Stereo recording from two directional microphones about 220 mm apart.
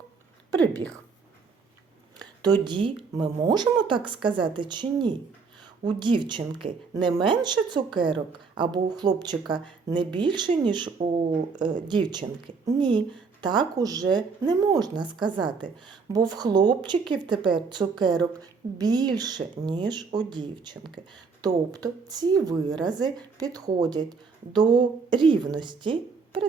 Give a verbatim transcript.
прибіг. Тоді ми можемо так сказати чи ні? У дівчинки не менше цукерок, або у хлопчика не більше, ніж у е, дівчинки? Ні, так уже не можна сказати, бо в хлопчиків тепер цукерок більше, ніж у дівчинки. Тобто ці вирази підходять до рівності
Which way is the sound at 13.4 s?
20° right (ahead or behind).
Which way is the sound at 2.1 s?
20° right (ahead or behind).